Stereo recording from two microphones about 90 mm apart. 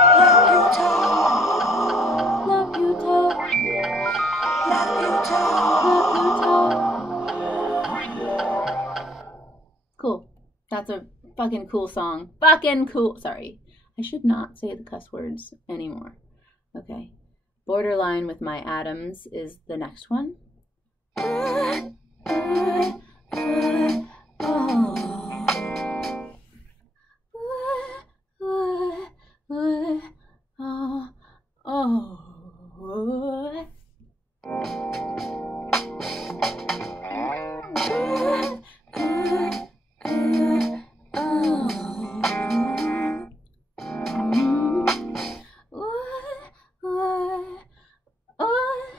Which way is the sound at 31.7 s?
15° left (ahead or behind).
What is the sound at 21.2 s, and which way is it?
Music, centre (ahead or behind).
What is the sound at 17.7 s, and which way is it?
Speech, 15° left (ahead or behind).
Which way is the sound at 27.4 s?
15° left (ahead or behind).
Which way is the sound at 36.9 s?
25° left (ahead or behind).